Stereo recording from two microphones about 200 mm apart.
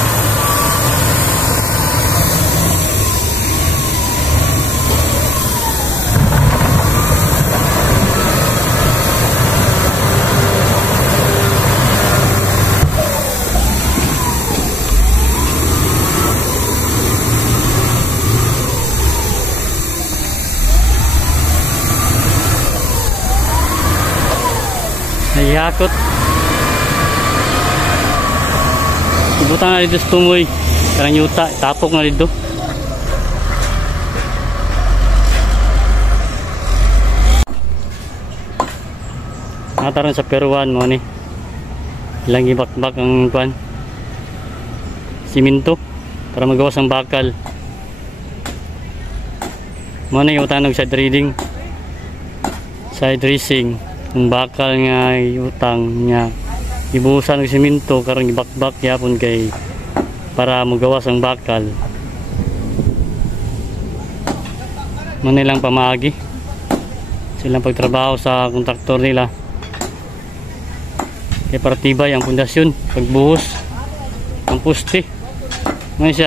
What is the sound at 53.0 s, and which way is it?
Speech, centre (ahead or behind).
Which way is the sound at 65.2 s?
5° left (ahead or behind).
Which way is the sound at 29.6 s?
5° left (ahead or behind).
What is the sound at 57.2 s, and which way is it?
Speech, 5° right (ahead or behind).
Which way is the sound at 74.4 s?
5° left (ahead or behind).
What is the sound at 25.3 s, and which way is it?
Vehicle, centre (ahead or behind).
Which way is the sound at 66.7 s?
5° left (ahead or behind).